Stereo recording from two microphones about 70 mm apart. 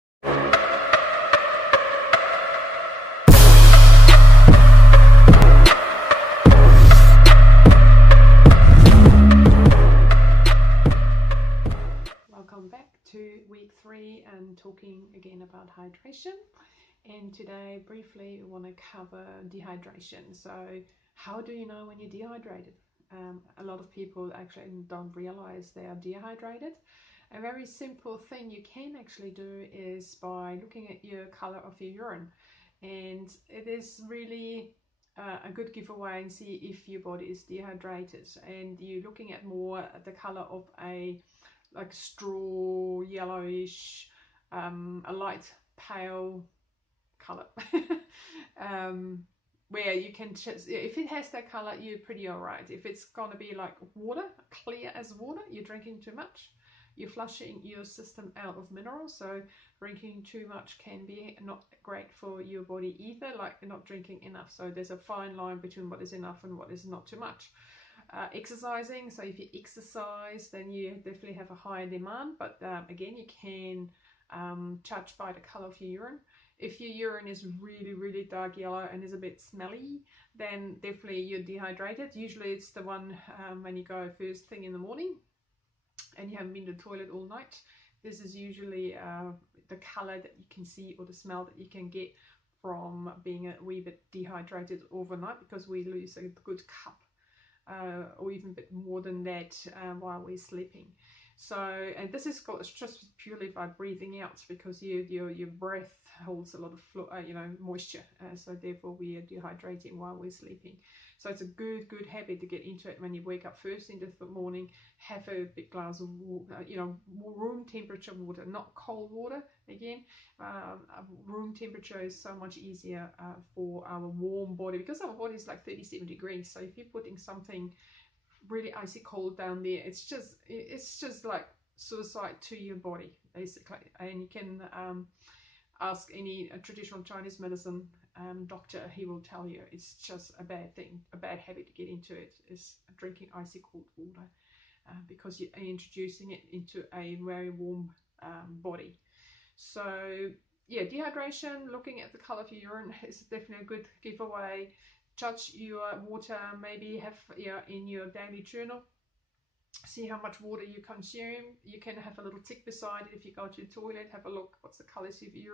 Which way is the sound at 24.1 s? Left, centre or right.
Centre.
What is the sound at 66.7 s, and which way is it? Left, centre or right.
A woman's voice, centre.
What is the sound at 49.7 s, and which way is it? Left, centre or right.
A woman's voice, right.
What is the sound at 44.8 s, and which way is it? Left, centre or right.
Speech, centre.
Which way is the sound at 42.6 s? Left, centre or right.
Right.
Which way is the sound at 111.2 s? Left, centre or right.
Right.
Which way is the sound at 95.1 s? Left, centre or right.
Right.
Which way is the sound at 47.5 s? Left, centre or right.
Centre.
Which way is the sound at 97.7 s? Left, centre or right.
Right.